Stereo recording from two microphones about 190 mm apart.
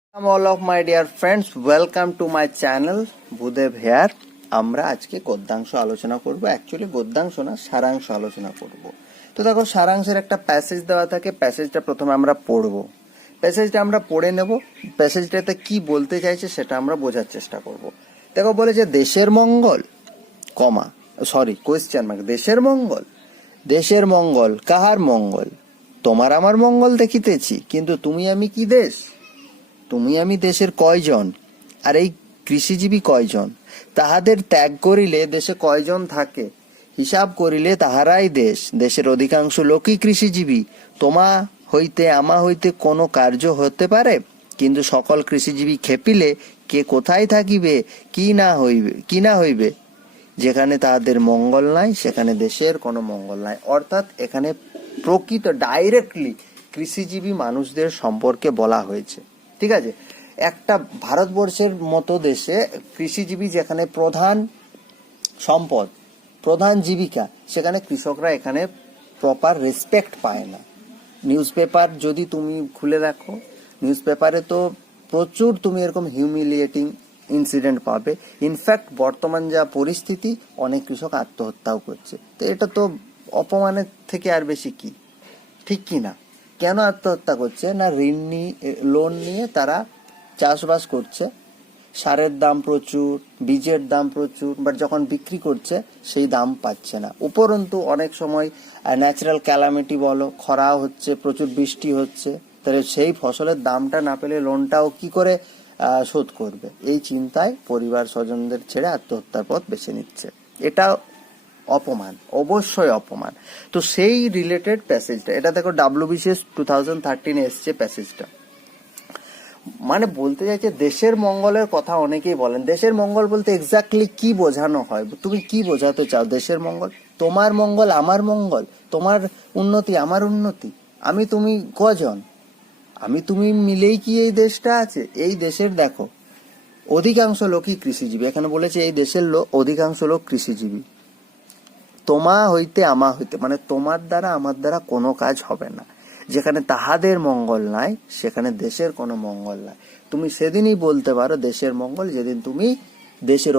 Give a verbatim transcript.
all of my dear friends, welcome to my channel Bhudev here. আমরা আজকে গদ্যাংশ আলোচনা করব। অ্যাকচুয়ালি গদ্যাংশ না, সারাংশ আলোচনা করব। তো দেখো, সারাংশের একটা প্যাসেজ দেওয়া থাকে, প্যাসেজটা প্রথমে আমরা পড়ব, প্যাসেজটা আমরা পড়ে নেব, প্যাসেজটাতে কি বলতে চাইছে সেটা আমরা বোঝার চেষ্টা করব। দেখো, বলেছে দেশের মঙ্গল, কমা সরি কোয়েশ্চেন মার্ক, দেশের মঙ্গল, দেশের মঙ্গল কাহার মঙ্গল? তোমার আমার মঙ্গল দেখিতেছি, কিন্তু তুমি আমি কি দেশ? তুমি আমি দেশের কয়জন, আর এই কৃষিজীবী কয়জন? তাহাদের ত্যাগ করিলে দেশে কয়জন থাকে? হিসাব করিলে তাহারাই দেশ। দেশের অধিকাংশ লোকই কৃষিজীবী। তোমা হইতে আমা হইতে কোনো কার্য হতে পারে, কিন্তু সকল কৃষিজীবী খেপিলে কে কোথায় থাকিবে, কি না হইবে কি না হইবে? যেখানে তাহাদের মঙ্গল নাই সেখানে দেশের কোনো মঙ্গল নাই। অর্থাৎ এখানে প্রকৃত ডাইরেক্টলি কৃষিজীবী মানুষদের সম্পর্কে বলা হয়েছে। ঠিক আছে, একটা ভারতবর্ষের মতো দেশে কৃষিজীবী যেখানে প্রধান সম্পদ, প্রধান জীবিকা, সেখানে কৃষকরা এখানে প্রপার রেসপেক্ট পায় না। নিউজ পেপার যদি তুমি খুলে দেখো, নিউজ পেপারে তো প্রচুর তুমি এরকম হিউমিলিয়েটিং ইনসিডেন্ট পাবে। ইনফ্যাক্ট বর্তমান যা পরিস্থিতি, অনেক কৃষক আত্মহত্যাও করছে। তো এটা তো অপমানের থেকে আর বেশি কি, ঠিক কি না? কেন আত্মহত্যা করছে? না ঋণ নিয়ে, লোন নিয়ে তারা চাষবাস করছে, সারের দাম প্রচুর, বীজের দাম প্রচুর, বাট যখন বিক্রি করছে সেই দাম পাচ্ছে না। উপরন্তু অনেক সময় ন্যাচারাল ক্যালামিটি বলো, খরা হচ্ছে, প্রচুর বৃষ্টি হচ্ছে, তাহলে সেই ফসলের দামটা না পেলে লোনটাও কি করে শোধ করবে? এই চিন্তায় পরিবার স্বজনদের ছেড়ে আত্মহত্যার পথ বেছে নিচ্ছে। এটা অপমান, অবশ্যই অপমান। তো সেই রিলেটেড প্যাসেজটা, এটা দেখো ডাব্লিউবিসিএস টু থাউজেন্ড থার্টিনে এসছে প্যাসেজটা। মানে বলতে চাইছে দেশের মঙ্গলের কথা অনেকেই বলেন। দেশের মঙ্গল বলতে এক্স্যাক্টলি কি বোঝানো হয়? তুমি কি বোঝাতে চাও? দেশের মঙ্গল, তোমার মঙ্গল আমার মঙ্গল, তোমার উন্নতি আমার উন্নতি, আমি তুমি কজন? আমি তুমি মিলেই কি এই দেশটা আছে? এই দেশের দেখো অধিকাংশ লোকই কৃষিজীবী। এখানে বলেছে এই দেশের লোক, অধিকাংশ লোক কৃষিজীবী। তোমা হইতে আমা হইতে, মানে তোমার দ্বারা আমার দ্বারা কোনো কাজ হবে না। যেখানে তাহাদের মঙ্গল নাই সেখানে দেশের কোনো মঙ্গল নাই। তুমি সেদিনই বলতে পারো দেশের মঙ্গল যেদিন তুমি দেশের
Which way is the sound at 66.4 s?
30° right (ahead or behind).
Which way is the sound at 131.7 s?
25° right (ahead or behind).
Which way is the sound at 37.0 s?
25° right (ahead or behind).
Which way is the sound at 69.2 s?
25° right (ahead or behind).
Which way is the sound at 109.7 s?
15° right (ahead or behind).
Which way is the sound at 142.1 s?
20° right (ahead or behind).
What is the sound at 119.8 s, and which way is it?
Speech, 10° right (ahead or behind).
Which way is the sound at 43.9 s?
45° right (ahead or behind).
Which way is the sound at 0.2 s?
10° right (ahead or behind).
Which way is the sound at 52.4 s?
25° right (ahead or behind).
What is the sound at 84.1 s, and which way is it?
Speech, centre (ahead or behind).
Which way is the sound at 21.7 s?
15° right (ahead or behind).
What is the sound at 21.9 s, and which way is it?
Speech, 10° right (ahead or behind).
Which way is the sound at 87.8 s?
30° right (ahead or behind).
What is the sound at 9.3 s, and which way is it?
A man's voice, 40° right (ahead or behind).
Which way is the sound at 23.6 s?
30° right (ahead or behind).